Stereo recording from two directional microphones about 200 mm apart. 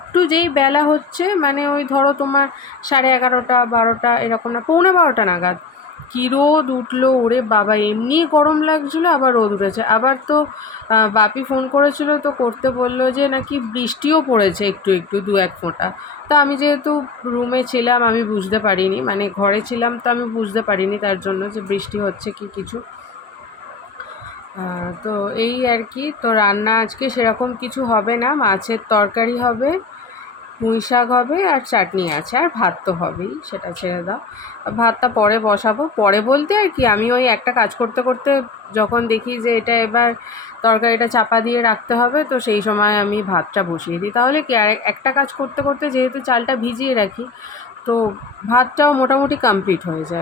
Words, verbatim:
একটু যেই বেলা হচ্ছে মানে ওই ধরো তোমার সাড়ে এগারোটা বারোটা এরকম না, পৌনে বারোটা নাগাদ কী রোদ উঠলো ওরে বাবা, এমনি গরম লাগছিলো আবার রোদ উঠেছে। আবার তো বাপি ফোন করেছিল তো করতে বললো যে নাকি বৃষ্টিও পড়েছে একটু একটু দু এক ফোঁটা। তা আমি যেহেতু রুমে ছিলাম আমি বুঝতে পারিনি, মানে ঘরে ছিলাম তো আমি বুঝতে পারিনি তার জন্য যে বৃষ্টি হচ্ছে কি কিছু। তো এই আর কি। তো রান্না আজকে সেরকম কিছু হবে না, মাছের তরকারি হবে, পুঁই শাক হবে আর চাটনি আছে, আর ভাত তো হবেই, সেটা ছেড়ে দাও। ভাতটা পরে বসাবো, পরে বলতে আর কি আমি ওই একটা কাজ করতে করতে যখন দেখি যে এটা এবার তরকারিটা চাপা দিয়ে রাখতে হবে তো সেই সময় আমি ভাতটা বসিয়ে দিই। তাহলে কি আর একটা কাজ করতে করতে যেহেতু চালটা ভিজিয়ে রাখি তো ভাতটাও মোটামুটি কমপ্লিট হয়ে যায়।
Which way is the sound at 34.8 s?
15° left (ahead or behind).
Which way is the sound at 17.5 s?
20° left (ahead or behind).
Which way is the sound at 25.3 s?
20° left (ahead or behind).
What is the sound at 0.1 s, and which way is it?
Speech, 20° left (ahead or behind).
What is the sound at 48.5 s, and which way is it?
Speech, 15° left (ahead or behind).